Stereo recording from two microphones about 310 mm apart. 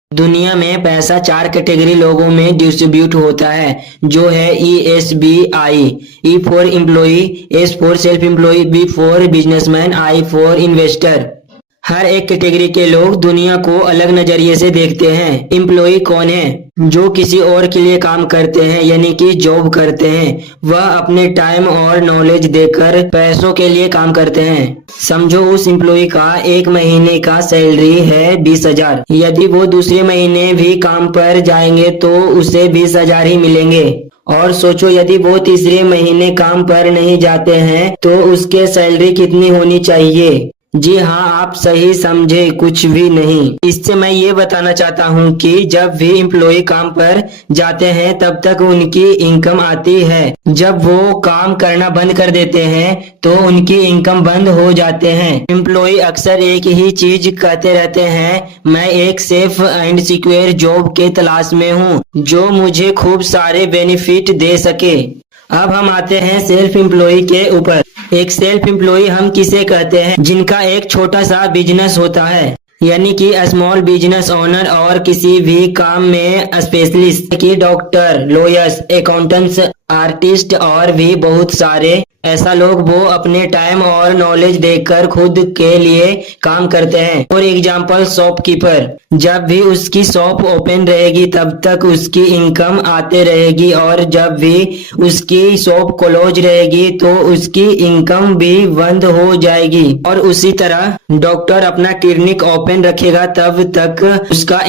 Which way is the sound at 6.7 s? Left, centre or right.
Right.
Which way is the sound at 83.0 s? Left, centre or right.
Right.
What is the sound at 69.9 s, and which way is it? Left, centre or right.
A man's voice, right.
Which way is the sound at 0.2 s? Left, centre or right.
Right.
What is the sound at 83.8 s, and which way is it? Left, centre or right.
Speech, right.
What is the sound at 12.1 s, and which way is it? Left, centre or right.
A man's voice, right.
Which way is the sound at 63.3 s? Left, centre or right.
Right.